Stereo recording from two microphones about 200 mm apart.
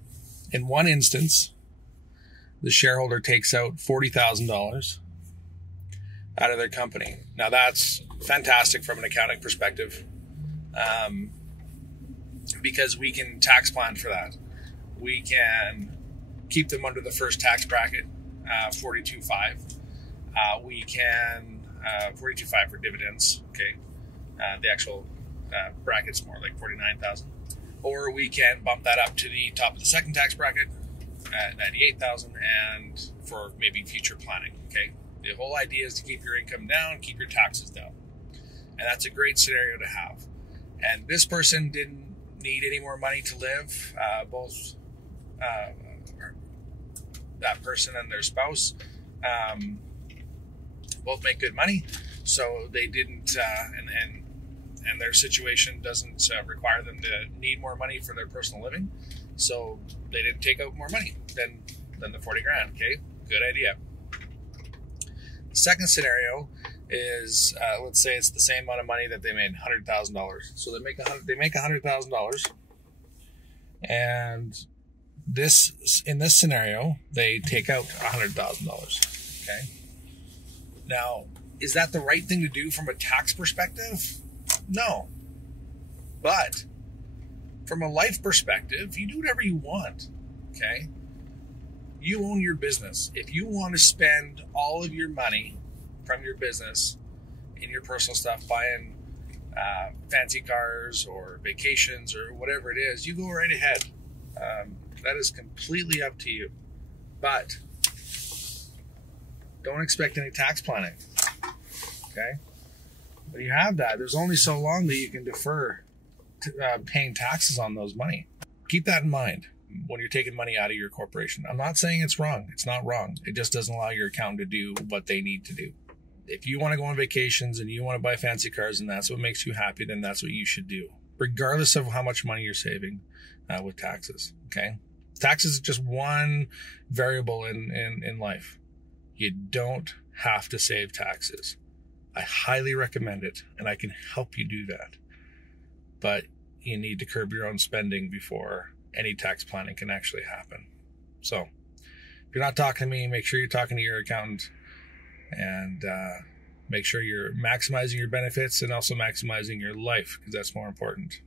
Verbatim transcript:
In one instance, the shareholder takes out forty thousand dollars out of their company. Now that's fantastic from an accounting perspective, um, because we can tax plan for that. We can keep them under the first tax bracket, uh, forty-two five. Uh, we can, uh, forty-two five for dividends, okay? Uh, the actual uh, bracket's more like forty-nine thousand. Or we can bump that up to the top of the second tax bracket at ninety-eight thousand and for maybe future planning, okay? The whole idea is to keep your income down, keep your taxes down. And that's a great scenario to have. And this person didn't need any more money to live. Uh, both uh, that person and their spouse um, both make good money. So they didn't, uh, and, and and their situation doesn't uh, require them to need more money for their personal living. So they didn't take out more money than, than the forty grand, okay? Good idea. The second scenario is, uh, let's say it's the same amount of money that they made, one hundred thousand dollars. So they make a they make one hundred thousand dollars, and this in this scenario, they take out one hundred thousand dollars, okay? Now, is that the right thing to do from a tax perspective? No. But from a life perspective, you do whatever you want, okay? You own your business. If you want to spend all of your money from your business in your personal stuff, buying uh, fancy cars or vacations or whatever it is, you go right ahead. Um, that is completely up to you. But don't expect any tax planning, okay? When you have that, there's only so long that you can defer to, uh, paying taxes on those money. Keep that in mind when you're taking money out of your corporation. I'm not saying it's wrong. It's not wrong. It just doesn't allow your accountant to do what they need to do. If you want to go on vacations and you want to buy fancy cars and that's what makes you happy, then that's what you should do, regardless of how much money you're saving uh, with taxes, okay? Taxes is just one variable in, in, in life. You don't have to save taxes. I highly recommend it, and I can help you do that. But you need to curb your own spending before any tax planning can actually happen. So if you're not talking to me, make sure you're talking to your accountant, and uh, make sure you're maximizing your benefits and also maximizing your life, because that's more important.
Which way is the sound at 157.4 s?
Centre (ahead or behind).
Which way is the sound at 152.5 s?
Centre (ahead or behind).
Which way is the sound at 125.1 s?
45° left (ahead or behind).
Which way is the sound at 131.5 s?
Centre (ahead or behind).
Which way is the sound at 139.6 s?
Centre (ahead or behind).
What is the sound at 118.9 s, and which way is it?
Speech, centre (ahead or behind).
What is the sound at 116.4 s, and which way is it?
Speech, centre (ahead or behind).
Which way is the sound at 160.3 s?
Centre (ahead or behind).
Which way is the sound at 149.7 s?
Centre (ahead or behind).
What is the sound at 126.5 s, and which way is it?
Speech, centre (ahead or behind).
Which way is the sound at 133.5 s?
Centre (ahead or behind).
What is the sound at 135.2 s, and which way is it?
Speech, centre (ahead or behind).